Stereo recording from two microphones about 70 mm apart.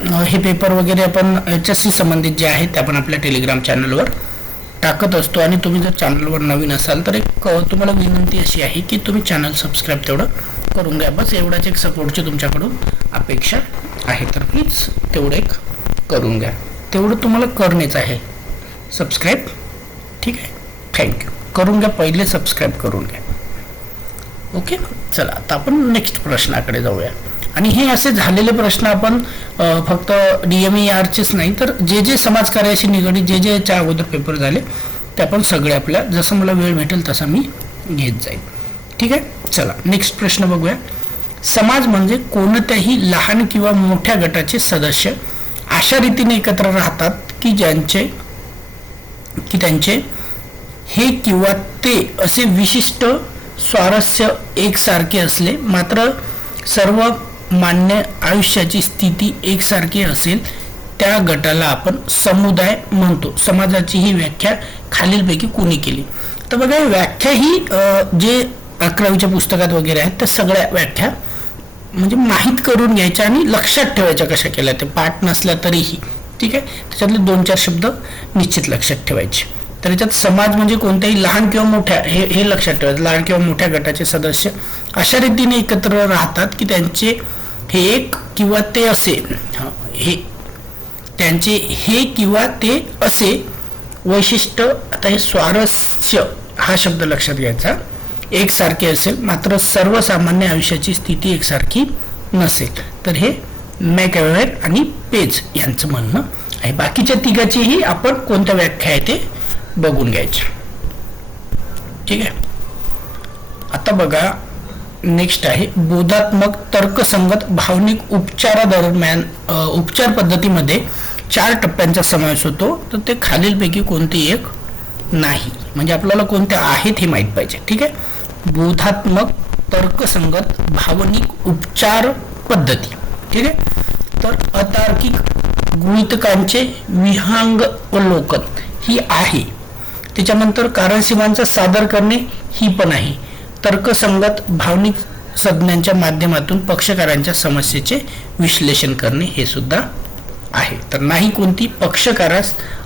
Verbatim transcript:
हे पेपर वगैरे आपण एच एस सी संबंधित जे आहे ते आपण आपल्या टेलिग्राम चॅनलवर टाकत असतो. आणि तुम्ही जर चॅनलवर नवीन असाल तर एक तुम्हाला विनंती अशी आहे की तुम्ही चॅनल सबस्क्राईब तेवढं करून घ्या. बस एवढाच एक सपोर्टची तुमच्याकडून अपेक्षा आहे, तर प्लीज तेवढं एक करून घ्या. तेवढं तुम्हाला करणेच आहे सबस्क्राईब. ठीक आहे, थँक्यू. करून घ्या, पहिले सबस्क्राईब करून घ्या. ओके, चला आता आपण नेक्स्ट प्रश्नाकडे जाऊया. आणि हे असे झालेले प्रश्न आपण फक्त डी एम ई आरचेच नाही तर जे जे समाजकार्याशी निगडीत जे जे याच्या अगोदर पेपर झाले ते आपण सगळे आपल्या जसं मला वेळ भेटेल तसा मी घेत जाईल. ठीक आहे, चला नेक्स्ट प्रश्न बघूया. समाज म्हणजे कोणत्याही लहान किंवा मोठ्या गटाचे सदस्य अशा रीतीने एकत्र राहतात की ज्यांचे की त्यांचे हे किंवा ते असे विशिष्ट स्वारस्य एकसारखे असले मात्र सर्व मान्य आयुष्याची स्थिती एकसारखी असेल त्या गटाला आपण समुदाय म्हणतो. समाजाची ही व्याख्या खालीलपैकी कोणी केली? तर बघा, व्याख्या ही जे अकरावीच्या पुस्तकात वगैरे आहेत त्या सगळ्या व्याख्या म्हणजे माहीत करून घ्यायच्या आणि लक्षात ठेवायच्या कशा केल्या ते पाठ नसल्या तरीही. ठीक आहे, त्याच्यातले दोन चार शब्द निश्चित लक्षात ठेवायचे. तर याच्यात समाज म्हणजे कोणत्याही लहान किंवा मोठ्या हे हे लक्षात ठेवायचं. लहान किंवा मोठ्या गटाचे सदस्य अशा रीतीने एकत्र राहतात की त्यांचे हे एक किंवा ते असे हे त्यांचे हे किंवा ते असे वैशिष्ट्य. आता हे स्वारस्य हा शब्द लक्षात घ्यायचा. एकसारखे असेल मात्र सर्वसामान्य आयुष्याची स्थिती एकसारखी नसेल. तर हे मॅकॅव्हेर आणि पेज यांचं म्हणणं आहे. बाकीच्या तिघाचीही आपण कोणत्या व्याख्या आहे ते बघून घ्यायचे. ठीक आहे, आता बघा नेक्स्ट आहे बोधात्मक तर्कसंगत भावनिक उपचारादरम्यान उपचार पद्धतीमध्ये चार टप्प्यांचा समावेश होतो. तर ते खालीलपैकी कोणती एक नाही. म्हणजे आपल्याला कोणत्या आहेत हे माहीत पाहिजे. ठीक आहे, बोधात्मक तर्कसंगत भावनिक उपचार पद्धती. ठीक आहे, तर अतार्किक गृहीतकांचे विहंगावलोकन ही आहे. त्याच्यानंतर कारणसीमांचा सादर करणे ही पण आहे. तर्कसंगत भावनिक संज्ञांच्या माध्यमातून पक्षकारांच्या समस्येचे विश्लेषण करणे हे सुद्धा आहे. तर नाही कोणती? पक्षकारास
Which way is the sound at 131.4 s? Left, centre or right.
Centre.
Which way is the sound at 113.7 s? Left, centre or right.
Centre.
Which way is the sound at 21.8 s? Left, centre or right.
Centre.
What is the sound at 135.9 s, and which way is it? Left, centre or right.
Speech, centre.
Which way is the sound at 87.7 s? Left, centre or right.
Centre.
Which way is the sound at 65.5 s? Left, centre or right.
Centre.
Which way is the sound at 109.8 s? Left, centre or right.
Centre.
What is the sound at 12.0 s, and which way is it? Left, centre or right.
Speech, centre.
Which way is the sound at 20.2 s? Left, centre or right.
Centre.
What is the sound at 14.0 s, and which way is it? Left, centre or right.
Speech, centre.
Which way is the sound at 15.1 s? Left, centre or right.
Centre.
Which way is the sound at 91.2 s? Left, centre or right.
Centre.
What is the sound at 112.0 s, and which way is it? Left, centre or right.
Speech, centre.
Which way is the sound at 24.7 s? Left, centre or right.
Centre.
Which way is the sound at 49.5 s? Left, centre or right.
Centre.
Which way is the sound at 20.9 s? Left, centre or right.
Centre.